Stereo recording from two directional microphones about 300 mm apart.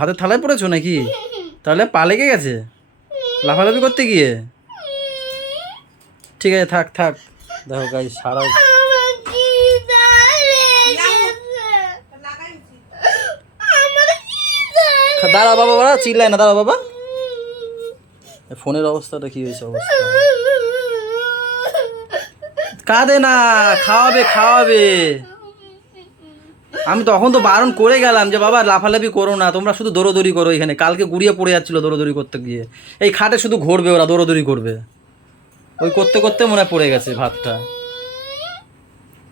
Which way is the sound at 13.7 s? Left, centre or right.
Right.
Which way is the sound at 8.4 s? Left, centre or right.
Centre.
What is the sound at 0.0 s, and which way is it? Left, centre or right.
Speech, centre.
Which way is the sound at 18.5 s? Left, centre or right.
Centre.